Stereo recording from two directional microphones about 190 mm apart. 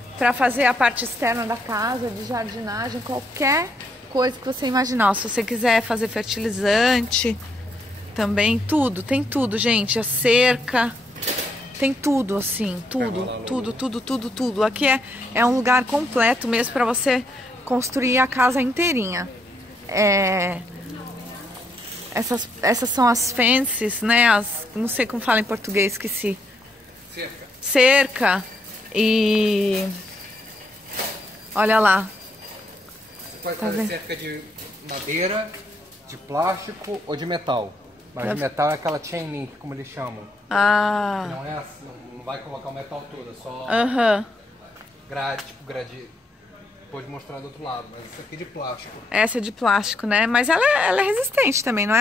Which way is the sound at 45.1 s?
Centre (ahead or behind).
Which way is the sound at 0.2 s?
5° right (ahead or behind).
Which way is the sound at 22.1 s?
15° right (ahead or behind).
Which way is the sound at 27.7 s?
5° right (ahead or behind).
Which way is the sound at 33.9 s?
60° right (ahead or behind).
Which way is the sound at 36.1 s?
15° right (ahead or behind).